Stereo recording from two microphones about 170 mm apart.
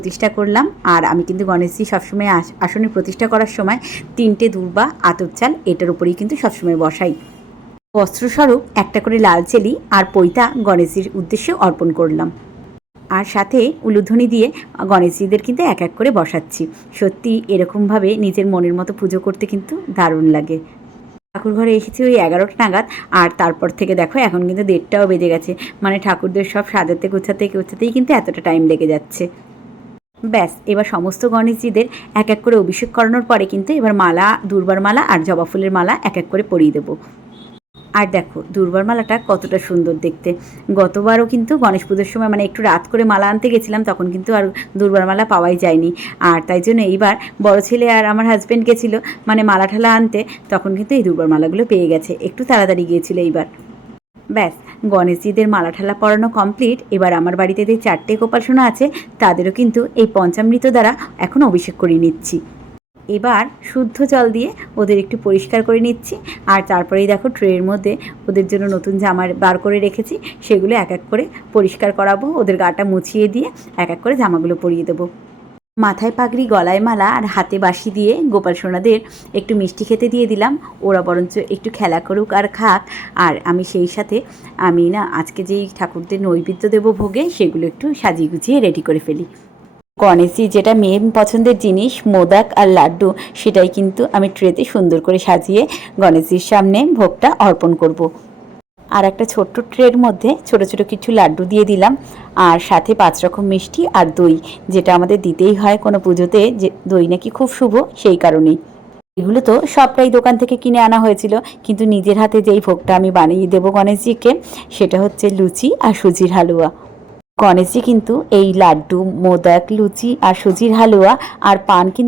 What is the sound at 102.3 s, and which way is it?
A woman's voice, centre (ahead or behind).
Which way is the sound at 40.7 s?
10° right (ahead or behind).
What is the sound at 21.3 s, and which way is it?
Speech, 10° right (ahead or behind).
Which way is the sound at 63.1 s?
10° right (ahead or behind).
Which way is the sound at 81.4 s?
10° right (ahead or behind).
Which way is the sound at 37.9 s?
15° right (ahead or behind).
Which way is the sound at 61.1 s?
15° right (ahead or behind).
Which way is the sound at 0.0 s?
20° right (ahead or behind).